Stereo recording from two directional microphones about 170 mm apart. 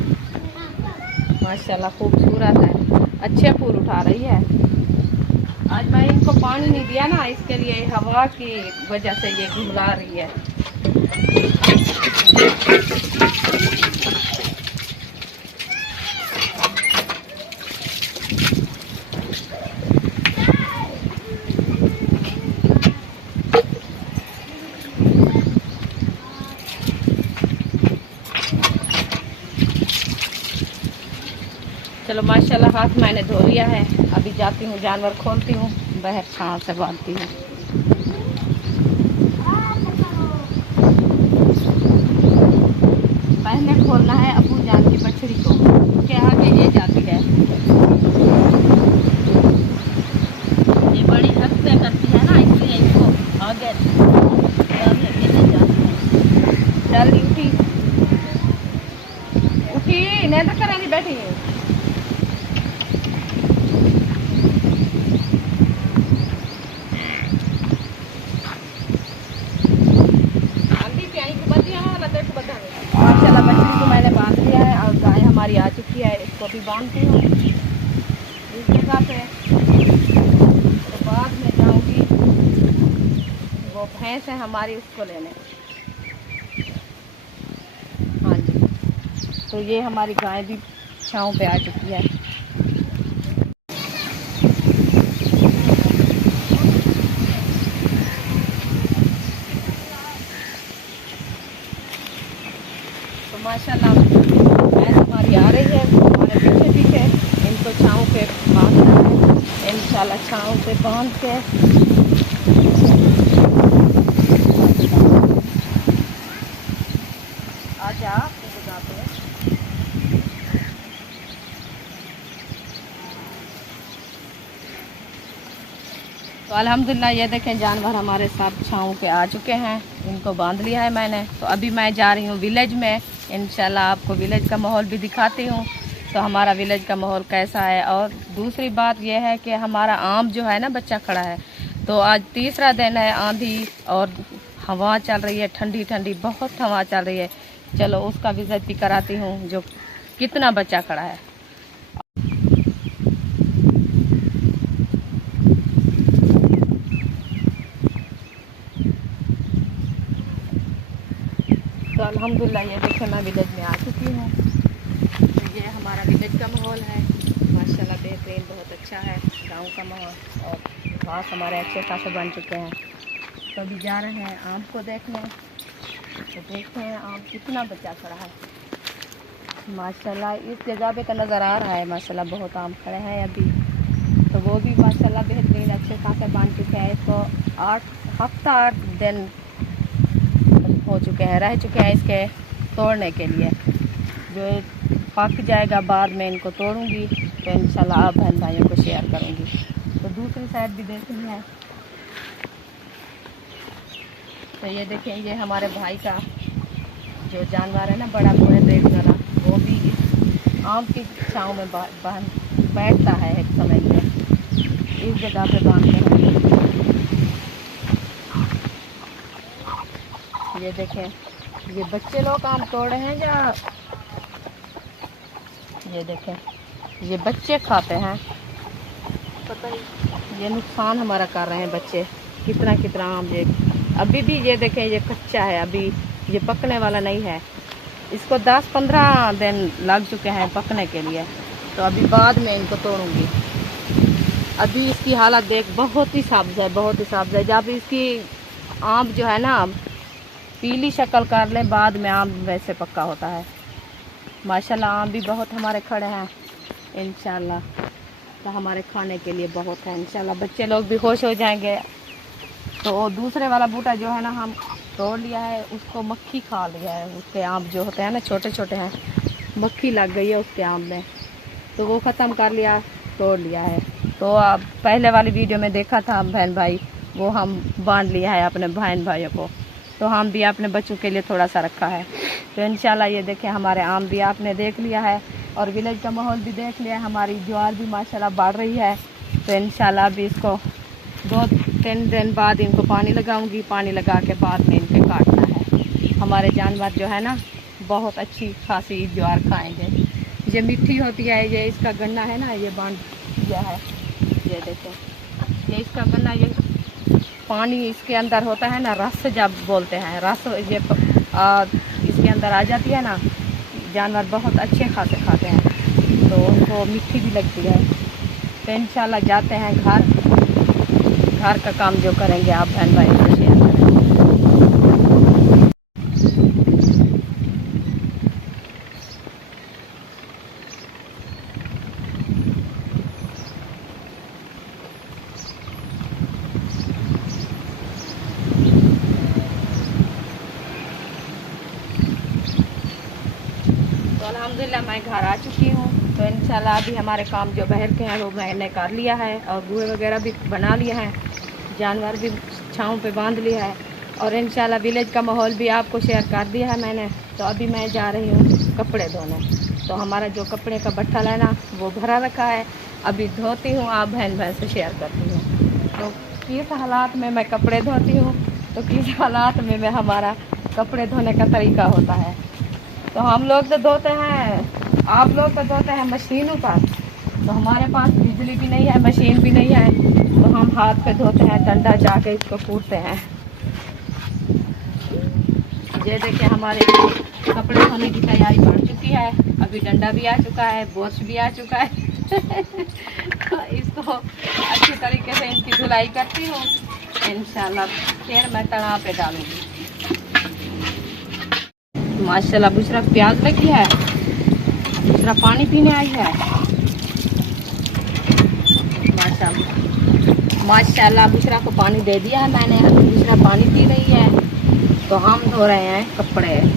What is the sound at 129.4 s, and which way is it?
Speech, 5° left (ahead or behind).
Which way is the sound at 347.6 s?
Centre (ahead or behind).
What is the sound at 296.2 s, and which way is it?
Speech, 5° right (ahead or behind).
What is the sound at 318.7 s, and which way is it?
Speech, 5° right (ahead or behind).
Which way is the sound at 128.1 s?
40° left (ahead or behind).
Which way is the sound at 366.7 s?
Centre (ahead or behind).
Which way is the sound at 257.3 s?
35° left (ahead or behind).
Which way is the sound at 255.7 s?
15° left (ahead or behind).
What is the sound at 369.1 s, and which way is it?
Speech, centre (ahead or behind).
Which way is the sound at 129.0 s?
20° left (ahead or behind).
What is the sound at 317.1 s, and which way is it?
Speech, 15° right (ahead or behind).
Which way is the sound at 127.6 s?
30° left (ahead or behind).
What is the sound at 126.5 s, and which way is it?
Speech, 5° right (ahead or behind).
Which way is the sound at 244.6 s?
25° right (ahead or behind).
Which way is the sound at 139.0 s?
Centre (ahead or behind).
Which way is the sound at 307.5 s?
15° right (ahead or behind).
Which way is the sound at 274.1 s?
5° left (ahead or behind).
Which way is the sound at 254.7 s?
5° right (ahead or behind).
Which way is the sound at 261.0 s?
5° right (ahead or behind).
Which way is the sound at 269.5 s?
55° left (ahead or behind).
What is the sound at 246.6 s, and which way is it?
Speech, 20° right (ahead or behind).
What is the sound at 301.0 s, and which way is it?
Speech, 70° right (ahead or behind).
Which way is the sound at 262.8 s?
10° right (ahead or behind).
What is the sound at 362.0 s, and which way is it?
Speech, centre (ahead or behind).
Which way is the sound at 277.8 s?
10° right (ahead or behind).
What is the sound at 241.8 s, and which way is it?
Speech, 20° right (ahead or behind).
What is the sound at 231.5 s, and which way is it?
Speech, 15° right (ahead or behind).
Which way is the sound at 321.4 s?
Centre (ahead or behind).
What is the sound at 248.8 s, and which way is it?
Speech, 5° left (ahead or behind).